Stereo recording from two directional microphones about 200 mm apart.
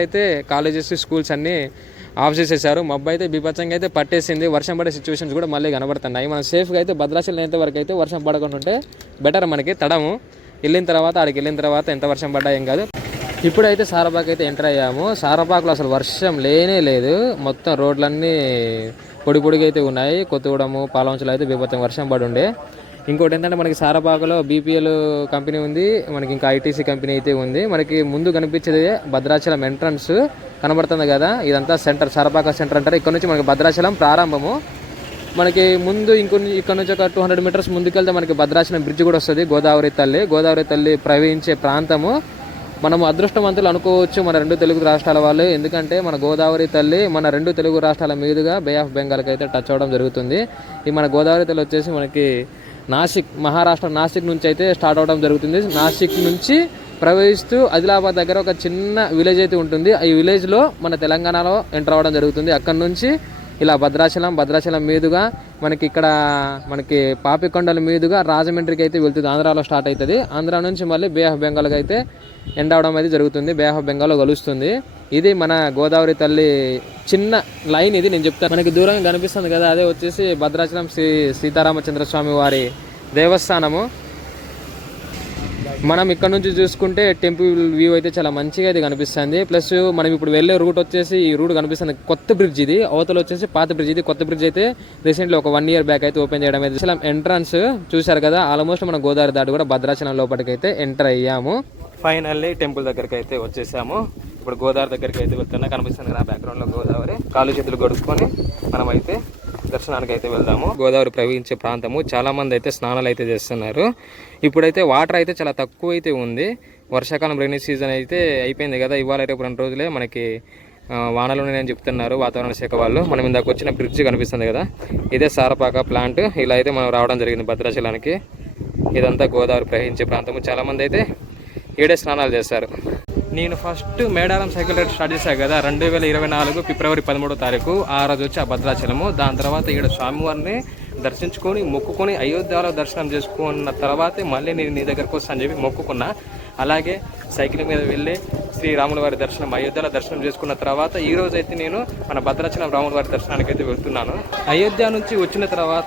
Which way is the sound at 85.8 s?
15° left (ahead or behind).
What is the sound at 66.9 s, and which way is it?
Speech, 20° left (ahead or behind).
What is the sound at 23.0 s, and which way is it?
A man's voice, 40° left (ahead or behind).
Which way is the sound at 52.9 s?
30° left (ahead or behind).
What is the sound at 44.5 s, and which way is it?
Speech, 20° left (ahead or behind).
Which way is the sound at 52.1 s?
40° left (ahead or behind).